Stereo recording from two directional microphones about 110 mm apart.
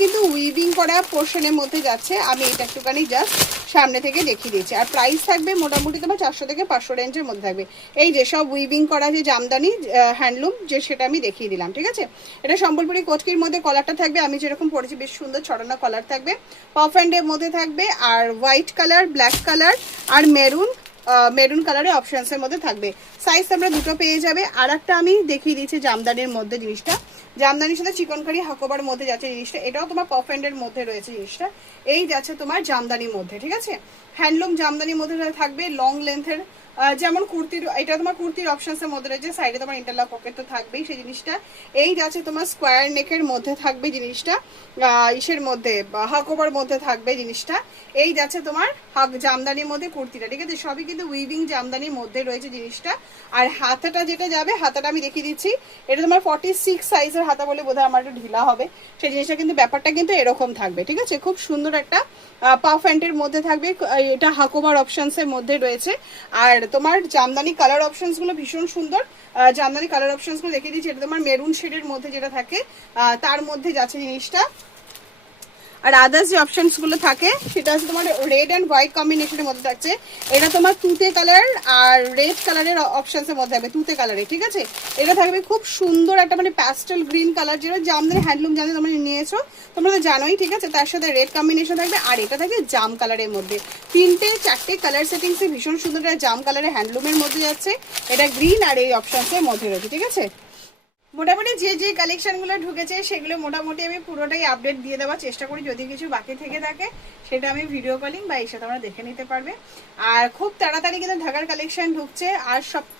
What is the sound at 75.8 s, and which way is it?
A woman's voice, 25° right (ahead or behind).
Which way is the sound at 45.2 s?
35° right (ahead or behind).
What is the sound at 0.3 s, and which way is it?
A woman's voice, 35° right (ahead or behind).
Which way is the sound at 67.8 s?
30° right (ahead or behind).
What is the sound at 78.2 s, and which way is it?
Speech, 30° right (ahead or behind).